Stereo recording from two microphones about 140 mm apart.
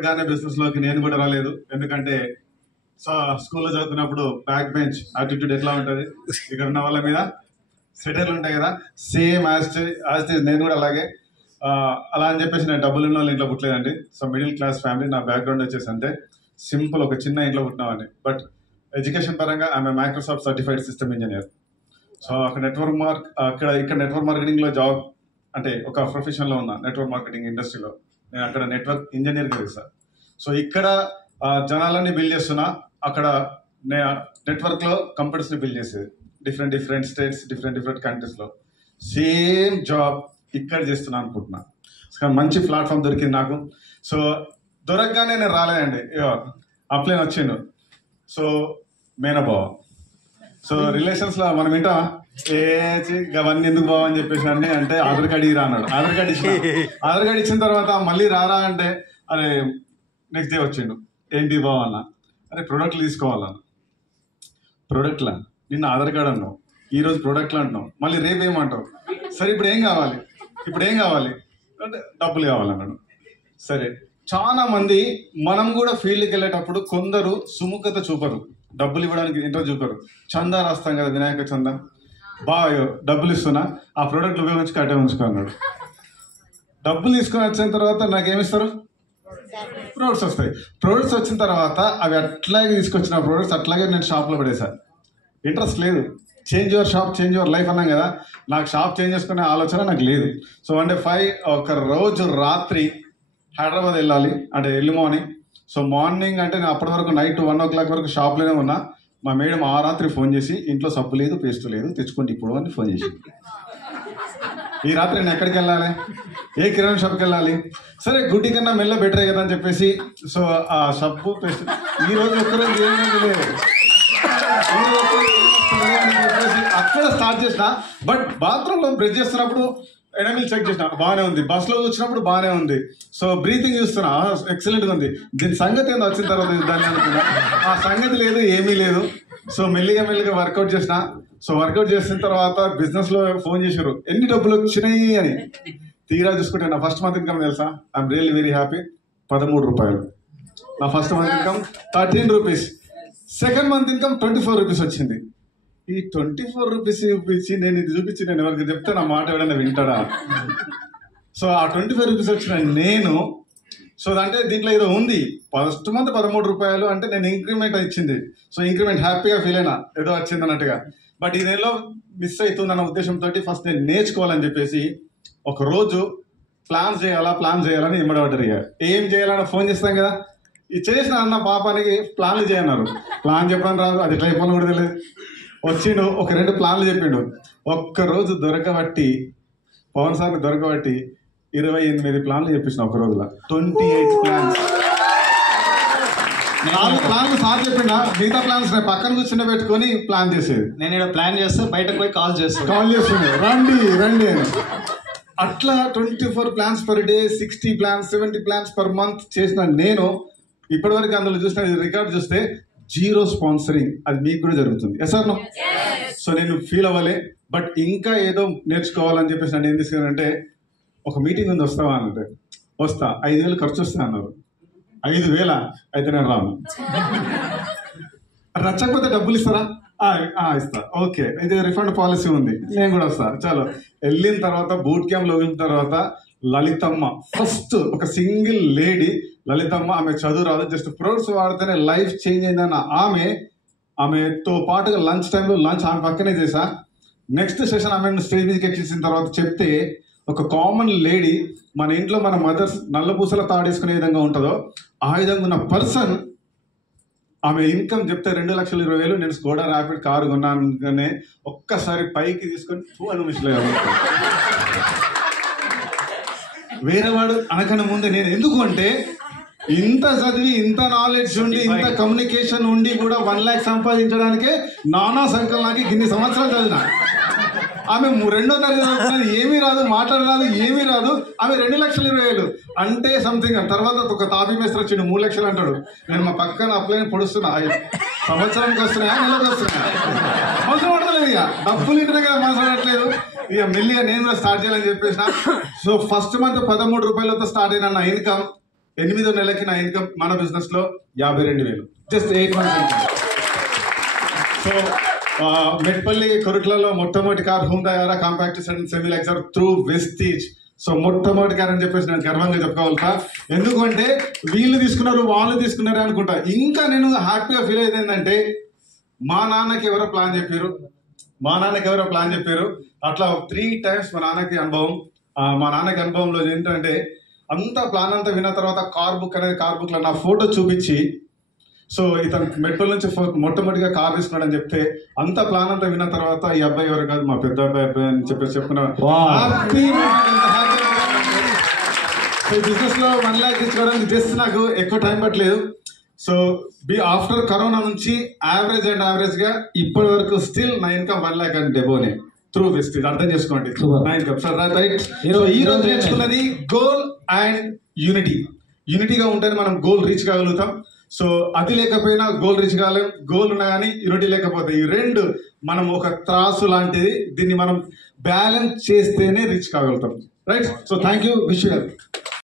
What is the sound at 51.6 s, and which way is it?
A man's voice, 60° right (ahead or behind).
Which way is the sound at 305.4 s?
55° right (ahead or behind).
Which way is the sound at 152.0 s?
60° right (ahead or behind).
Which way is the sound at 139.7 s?
50° right (ahead or behind).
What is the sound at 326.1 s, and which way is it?
A man's voice, 55° right (ahead or behind).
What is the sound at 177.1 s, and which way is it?
A man's voice, 55° right (ahead or behind).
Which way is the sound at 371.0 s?
60° right (ahead or behind).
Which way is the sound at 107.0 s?
55° right (ahead or behind).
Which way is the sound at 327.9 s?
60° right (ahead or behind).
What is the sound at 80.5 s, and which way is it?
Speech, 50° right (ahead or behind).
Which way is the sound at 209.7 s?
55° right (ahead or behind).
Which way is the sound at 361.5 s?
50° right (ahead or behind).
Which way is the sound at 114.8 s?
60° right (ahead or behind).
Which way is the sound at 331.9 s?
55° right (ahead or behind).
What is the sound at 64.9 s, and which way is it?
Speech, 55° right (ahead or behind).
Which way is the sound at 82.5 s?
55° right (ahead or behind).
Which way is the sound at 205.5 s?
55° right (ahead or behind).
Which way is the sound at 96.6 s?
60° right (ahead or behind).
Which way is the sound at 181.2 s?
55° right (ahead or behind).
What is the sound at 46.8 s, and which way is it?
A man's voice, 55° right (ahead or behind).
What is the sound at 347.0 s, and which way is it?
Speech, 55° right (ahead or behind).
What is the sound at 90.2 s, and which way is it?
A man's voice, 55° right (ahead or behind).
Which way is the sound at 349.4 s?
55° right (ahead or behind).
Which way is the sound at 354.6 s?
55° right (ahead or behind).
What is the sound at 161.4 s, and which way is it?
Speech, 55° right (ahead or behind).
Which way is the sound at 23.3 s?
55° right (ahead or behind).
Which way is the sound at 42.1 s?
55° right (ahead or behind).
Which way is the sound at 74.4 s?
55° right (ahead or behind).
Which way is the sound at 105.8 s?
20° right (ahead or behind).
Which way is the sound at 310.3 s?
60° right (ahead or behind).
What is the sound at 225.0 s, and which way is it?
A man's voice, 55° right (ahead or behind).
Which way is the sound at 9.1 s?
55° right (ahead or behind).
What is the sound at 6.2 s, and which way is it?
Speech, 10° right (ahead or behind).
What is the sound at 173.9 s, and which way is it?
A man's voice, 55° right (ahead or behind).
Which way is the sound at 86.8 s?
55° right (ahead or behind).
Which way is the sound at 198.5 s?
50° right (ahead or behind).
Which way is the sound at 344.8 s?
55° right (ahead or behind).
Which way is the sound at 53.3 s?
60° right (ahead or behind).